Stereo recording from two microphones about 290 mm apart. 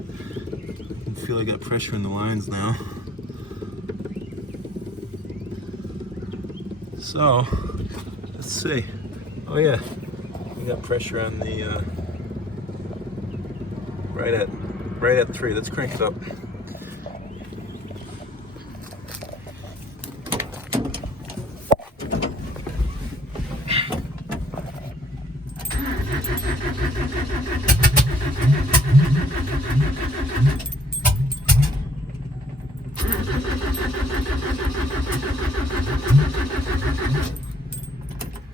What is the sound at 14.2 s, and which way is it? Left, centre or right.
Speech, centre.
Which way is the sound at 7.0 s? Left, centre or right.
Centre.